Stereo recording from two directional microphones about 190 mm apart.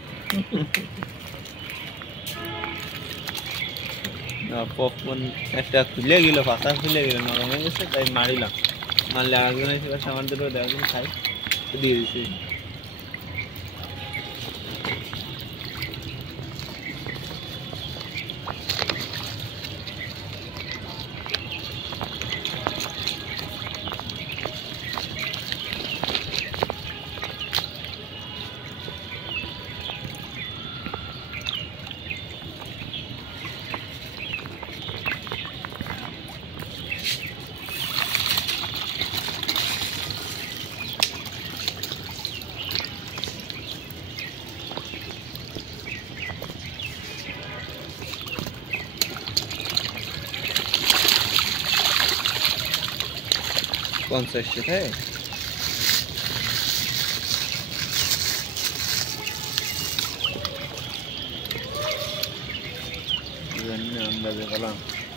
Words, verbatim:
Popcorn একটা খুলে গেল, পাতা খুলে গেল, নরম হয়ে গেছে, তাই মারিলাম। মারলে আরেকজন এসে সামান দিল, একজন খাই দিয়ে দিচ্ছি। कौन सा स्टेट है? अंदाजे कलाम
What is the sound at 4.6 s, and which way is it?
Speech, 20° left (ahead or behind).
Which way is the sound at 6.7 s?
5° left (ahead or behind).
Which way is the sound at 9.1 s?
30° left (ahead or behind).